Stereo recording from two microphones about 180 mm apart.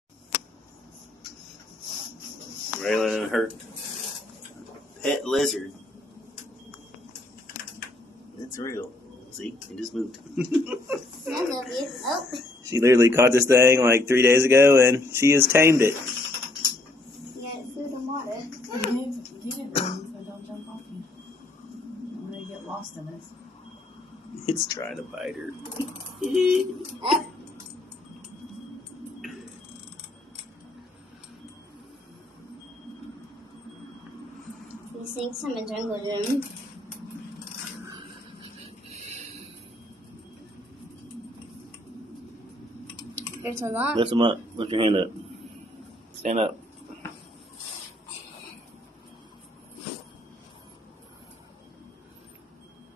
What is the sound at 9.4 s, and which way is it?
Speech, centre (ahead or behind).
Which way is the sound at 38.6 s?
35° right (ahead or behind).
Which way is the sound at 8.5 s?
15° left (ahead or behind).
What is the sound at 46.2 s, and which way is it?
Speech, 40° right (ahead or behind).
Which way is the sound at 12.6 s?
20° right (ahead or behind).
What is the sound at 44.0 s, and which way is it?
Speech, 25° right (ahead or behind).